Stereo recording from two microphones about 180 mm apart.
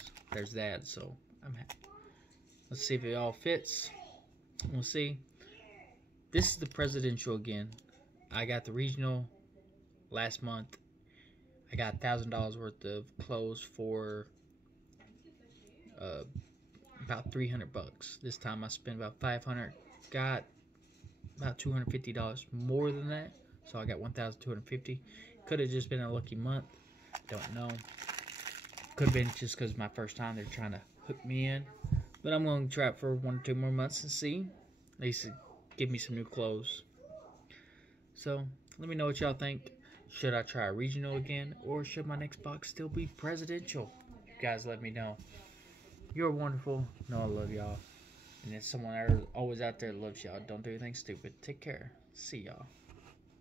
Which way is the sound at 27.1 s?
15° right (ahead or behind).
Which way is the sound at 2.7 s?
5° left (ahead or behind).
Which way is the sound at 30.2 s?
5° left (ahead or behind).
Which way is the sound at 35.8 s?
5° left (ahead or behind).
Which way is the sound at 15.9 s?
5° left (ahead or behind).